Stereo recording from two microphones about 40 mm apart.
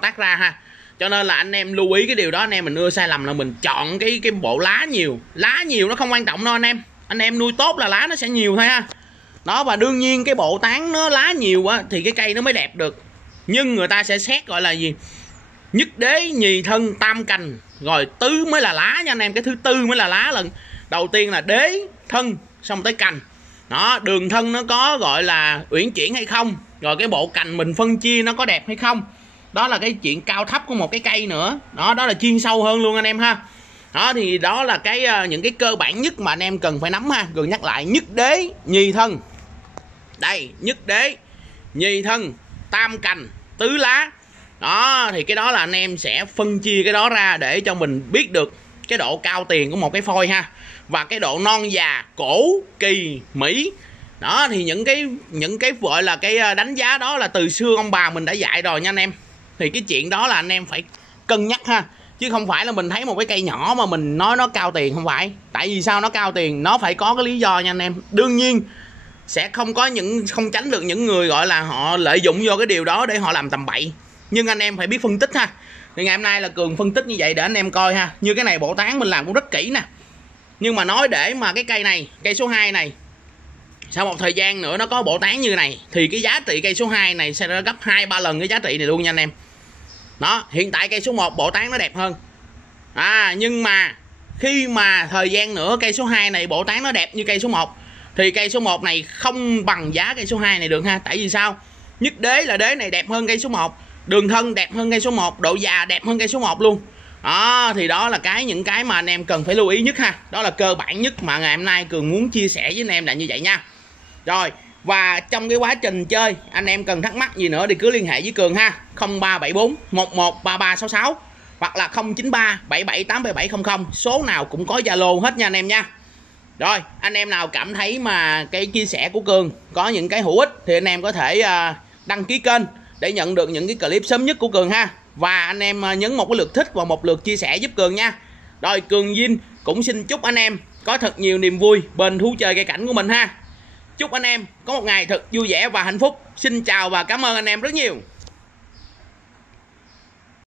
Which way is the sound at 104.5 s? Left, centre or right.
Centre.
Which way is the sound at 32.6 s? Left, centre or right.
Centre.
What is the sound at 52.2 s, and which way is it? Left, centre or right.
A man's voice, right.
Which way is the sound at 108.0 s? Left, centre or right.
Right.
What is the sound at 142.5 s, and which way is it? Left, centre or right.
A man's voice, left.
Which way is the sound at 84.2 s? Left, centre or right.
Left.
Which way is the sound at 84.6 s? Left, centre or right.
Centre.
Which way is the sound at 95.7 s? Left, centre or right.
Centre.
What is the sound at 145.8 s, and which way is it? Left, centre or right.
Speech, right.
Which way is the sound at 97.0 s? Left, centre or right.
Centre.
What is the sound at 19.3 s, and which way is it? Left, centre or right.
A man's voice, right.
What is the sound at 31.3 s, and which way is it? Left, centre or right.
Speech, right.